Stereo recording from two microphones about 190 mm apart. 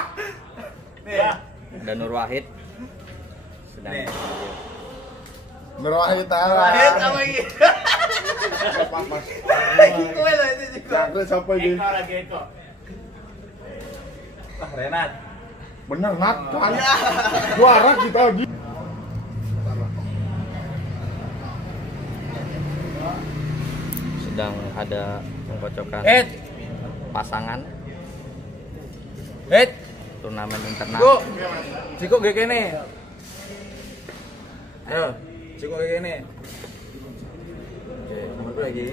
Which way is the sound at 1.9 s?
10° right (ahead or behind).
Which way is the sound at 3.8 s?
10° right (ahead or behind).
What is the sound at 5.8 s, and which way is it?
A man's voice, 25° left (ahead or behind).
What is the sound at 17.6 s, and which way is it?
Speech, 35° left (ahead or behind).